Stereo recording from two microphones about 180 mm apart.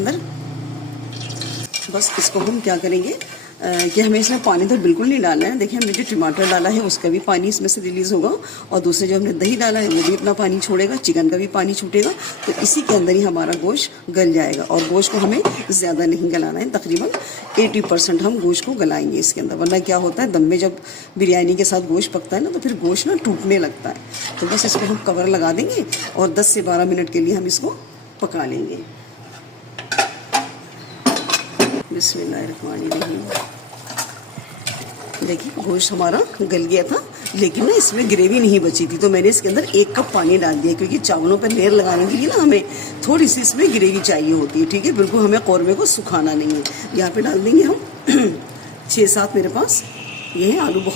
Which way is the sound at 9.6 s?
70° left (ahead or behind).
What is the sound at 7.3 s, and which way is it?
Speech, 65° left (ahead or behind).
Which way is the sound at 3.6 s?
75° left (ahead or behind).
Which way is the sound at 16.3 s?
70° left (ahead or behind).